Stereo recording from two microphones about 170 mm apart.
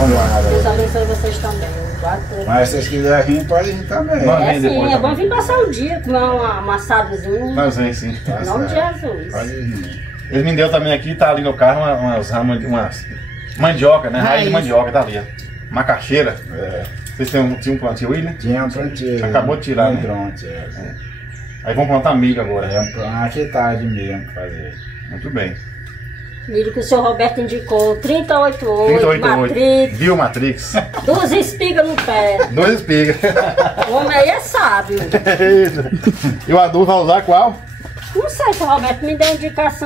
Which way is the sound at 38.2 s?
5° right (ahead or behind).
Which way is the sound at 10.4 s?
10° left (ahead or behind).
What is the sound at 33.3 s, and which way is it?
Speech, 15° right (ahead or behind).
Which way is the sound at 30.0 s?
10° left (ahead or behind).